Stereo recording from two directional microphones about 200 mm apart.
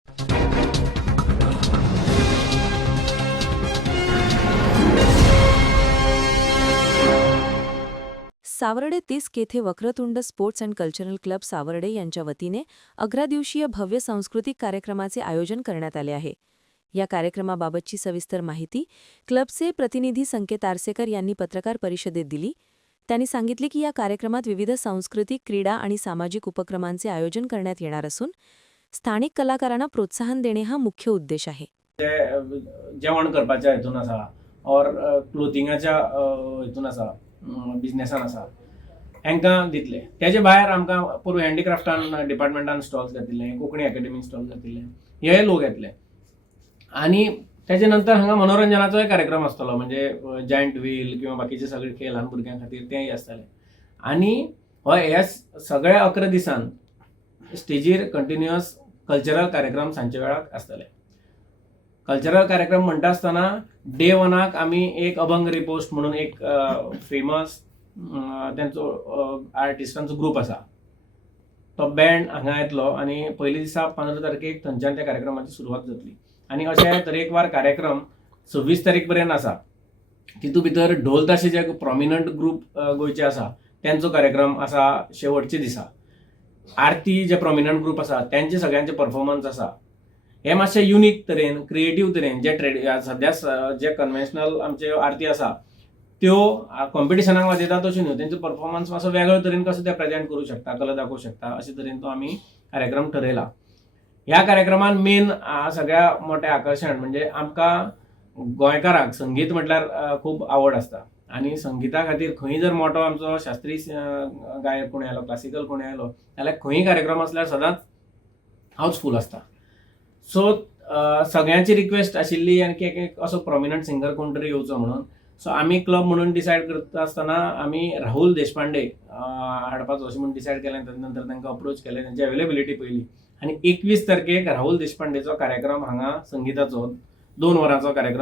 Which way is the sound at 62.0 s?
5° left (ahead or behind).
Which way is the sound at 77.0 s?
Centre (ahead or behind).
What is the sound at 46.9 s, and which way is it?
Speech, centre (ahead or behind).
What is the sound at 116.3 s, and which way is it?
Speech, 5° left (ahead or behind).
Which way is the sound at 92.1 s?
Centre (ahead or behind).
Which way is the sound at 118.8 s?
5° left (ahead or behind).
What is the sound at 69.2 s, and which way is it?
Speech, centre (ahead or behind).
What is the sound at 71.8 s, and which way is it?
A man's voice, centre (ahead or behind).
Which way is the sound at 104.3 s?
Centre (ahead or behind).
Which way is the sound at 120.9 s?
5° left (ahead or behind).